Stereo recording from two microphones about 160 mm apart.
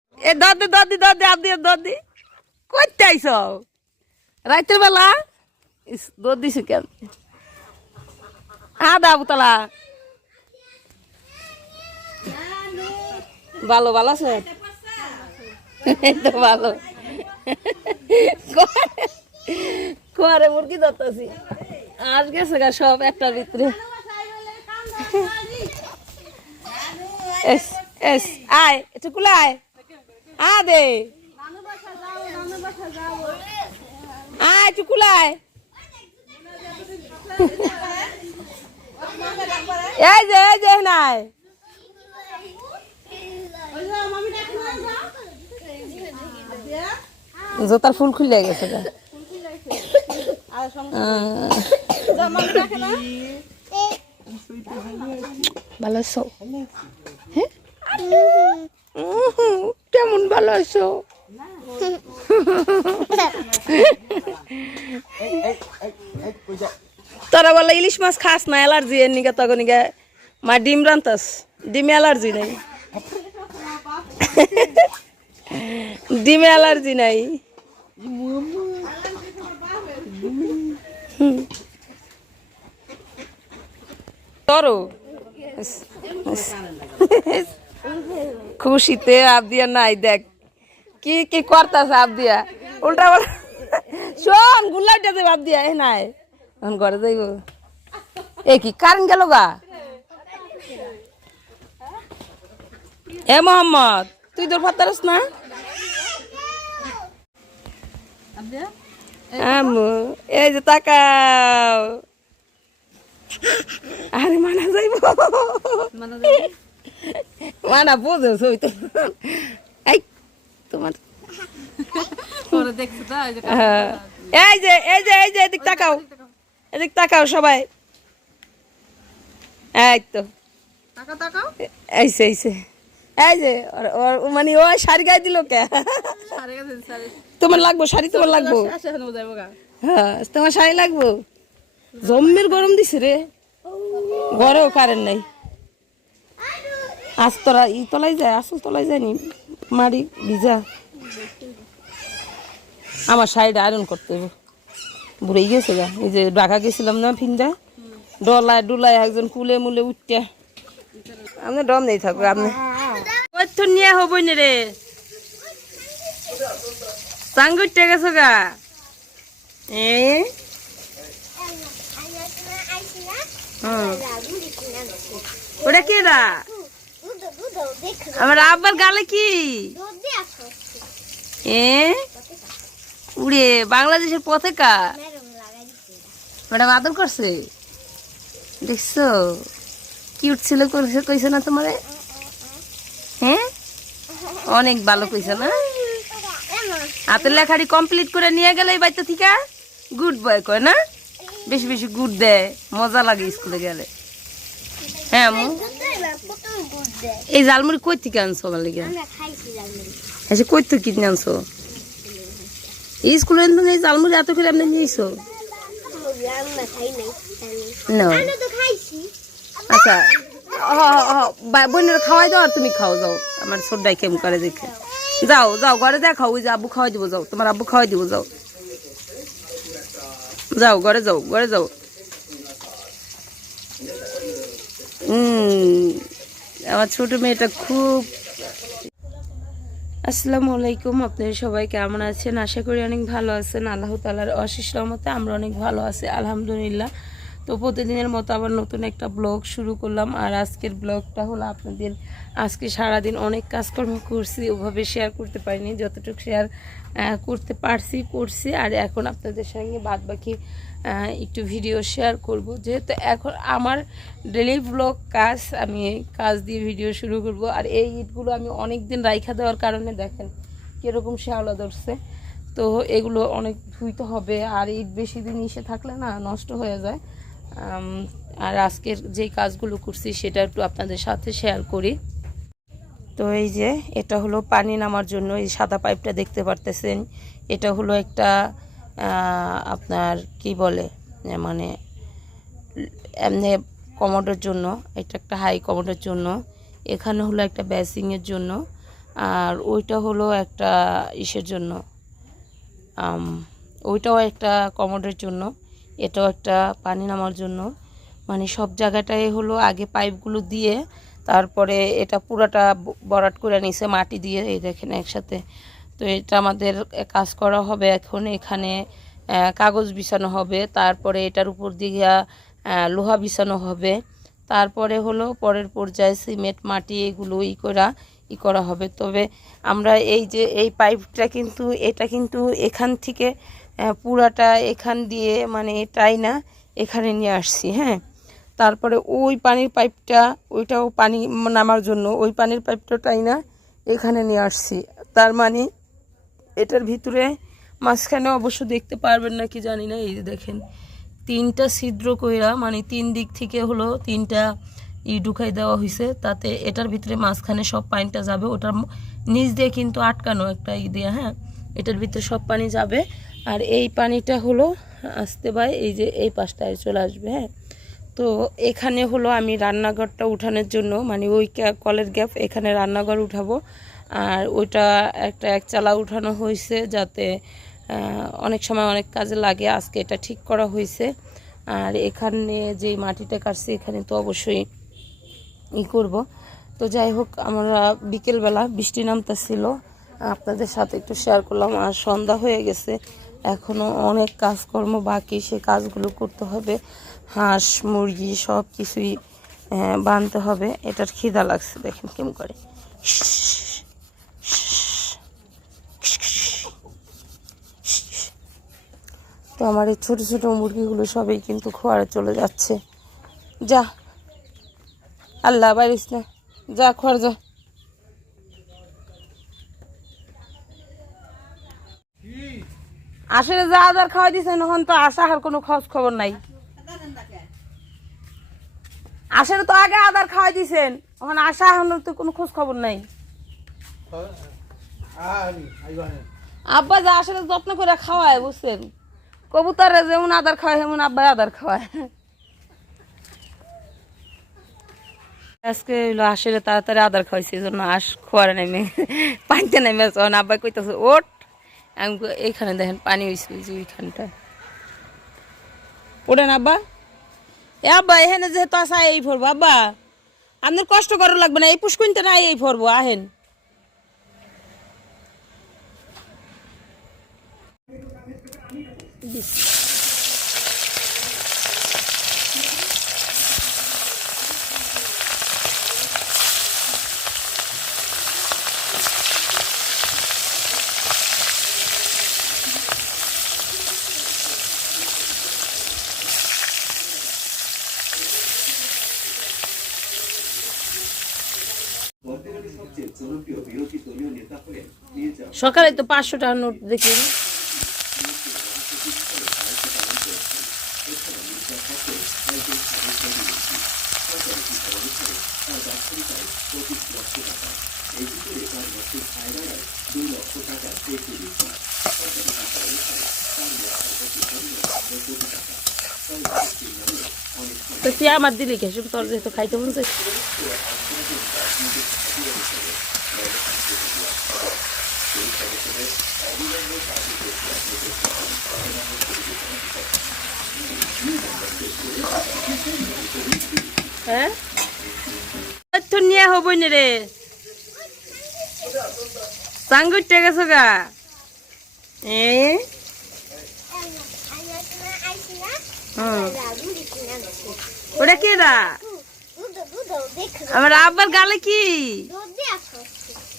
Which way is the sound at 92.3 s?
5° left (ahead or behind).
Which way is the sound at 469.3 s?
5° right (ahead or behind).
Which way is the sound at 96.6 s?
20° left (ahead or behind).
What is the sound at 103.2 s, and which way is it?
A woman's voice, 10° left (ahead or behind).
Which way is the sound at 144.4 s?
50° left (ahead or behind).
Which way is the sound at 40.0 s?
10° left (ahead or behind).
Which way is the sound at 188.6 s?
20° left (ahead or behind).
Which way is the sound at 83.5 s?
90° left.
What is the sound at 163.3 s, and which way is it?
Speech, 5° left (ahead or behind).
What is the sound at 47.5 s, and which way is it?
Speech, 25° left (ahead or behind).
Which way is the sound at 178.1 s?
10° left (ahead or behind).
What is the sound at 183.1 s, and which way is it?
Speech, 5° left (ahead or behind).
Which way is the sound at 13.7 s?
40° right (ahead or behind).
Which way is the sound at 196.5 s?
5° right (ahead or behind).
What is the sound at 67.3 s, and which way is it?
Speech, 5° left (ahead or behind).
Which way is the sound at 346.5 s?
15° left (ahead or behind).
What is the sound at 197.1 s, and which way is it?
Speech, 10° left (ahead or behind).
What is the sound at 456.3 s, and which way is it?
Speech, 40° left (ahead or behind).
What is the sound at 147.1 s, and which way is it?
A man's voice, 45° left (ahead or behind).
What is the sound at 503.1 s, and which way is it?
Frying, 5° right (ahead or behind).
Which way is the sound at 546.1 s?
15° left (ahead or behind).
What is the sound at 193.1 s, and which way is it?
Frying, 15° left (ahead or behind).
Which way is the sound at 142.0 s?
60° left (ahead or behind).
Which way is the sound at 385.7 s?
20° left (ahead or behind).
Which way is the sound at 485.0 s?
5° left (ahead or behind).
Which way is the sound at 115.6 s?
35° left (ahead or behind).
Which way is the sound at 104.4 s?
25° left (ahead or behind).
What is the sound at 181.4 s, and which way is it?
Speech, 10° left (ahead or behind).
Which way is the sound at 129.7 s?
5° left (ahead or behind).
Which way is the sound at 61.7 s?
20° left (ahead or behind).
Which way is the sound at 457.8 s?
25° left (ahead or behind).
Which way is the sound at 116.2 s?
35° left (ahead or behind).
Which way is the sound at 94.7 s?
50° left (ahead or behind).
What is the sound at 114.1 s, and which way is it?
Speech, 10° left (ahead or behind).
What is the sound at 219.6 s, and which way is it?
Speech, 15° left (ahead or behind).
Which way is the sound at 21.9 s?
90° right.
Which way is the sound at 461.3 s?
40° left (ahead or behind).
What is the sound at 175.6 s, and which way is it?
Speech, 15° left (ahead or behind).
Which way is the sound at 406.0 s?
5° left (ahead or behind).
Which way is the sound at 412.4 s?
20° left (ahead or behind).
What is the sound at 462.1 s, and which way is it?
A woman's voice, 35° left (ahead or behind).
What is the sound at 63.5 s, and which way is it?
Speech, 10° right (ahead or behind).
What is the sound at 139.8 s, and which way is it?
Speech, 60° left (ahead or behind).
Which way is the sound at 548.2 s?
15° left (ahead or behind).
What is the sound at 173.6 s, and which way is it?
Speech, 15° left (ahead or behind).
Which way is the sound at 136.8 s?
30° left (ahead or behind).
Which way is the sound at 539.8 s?
5° left (ahead or behind).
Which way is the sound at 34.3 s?
30° left (ahead or behind).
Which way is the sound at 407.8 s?
10° left (ahead or behind).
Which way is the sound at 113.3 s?
50° left (ahead or behind).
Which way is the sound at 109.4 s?
10° left (ahead or behind).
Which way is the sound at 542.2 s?
10° left (ahead or behind).